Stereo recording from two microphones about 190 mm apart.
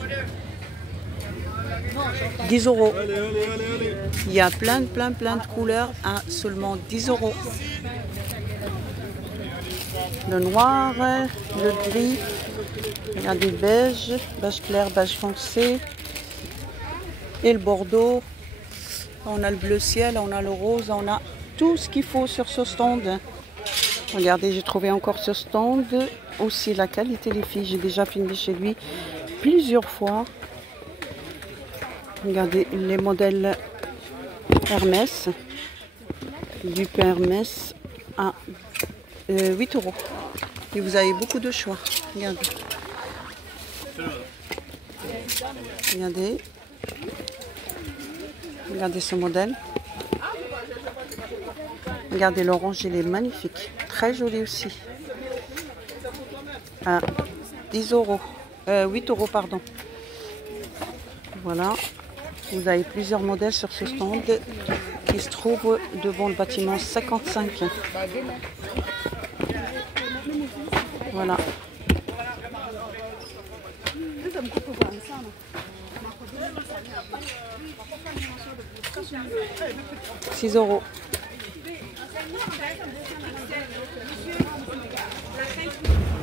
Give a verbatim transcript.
dix euros. Il y a plein, plein, plein de couleurs à seulement dix euros. Le noir, le gris, regardez, beige, beige clair, beige foncé et le bordeaux. On a le bleu ciel, on a le rose, on a tout ce qu'il faut sur ce stand. Regardez, j'ai trouvé encore ce stand. Aussi la qualité, les filles, j'ai déjà filmé chez lui plusieurs fois. Regardez les modèles Hermès, du Hermès à euh, huit euros. Et vous avez beaucoup de choix. Regardez. Regardez. Regardez ce modèle. Regardez l'orange, il est magnifique. Très joli aussi. À dix euros. Euh, huit euros, pardon. Voilà. Vous avez plusieurs modèles sur ce stand qui se trouve devant le bâtiment cinquante-cinq. Voilà. six euros.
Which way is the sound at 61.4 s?
15° right (ahead or behind).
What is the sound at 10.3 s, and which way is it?
Speech, 5° right (ahead or behind).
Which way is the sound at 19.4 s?
10° right (ahead or behind).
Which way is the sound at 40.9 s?
Centre (ahead or behind).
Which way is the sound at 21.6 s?
5° right (ahead or behind).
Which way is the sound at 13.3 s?
Centre (ahead or behind).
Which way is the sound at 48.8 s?
5° right (ahead or behind).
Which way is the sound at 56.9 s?
5° left (ahead or behind).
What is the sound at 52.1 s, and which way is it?
Speech, centre (ahead or behind).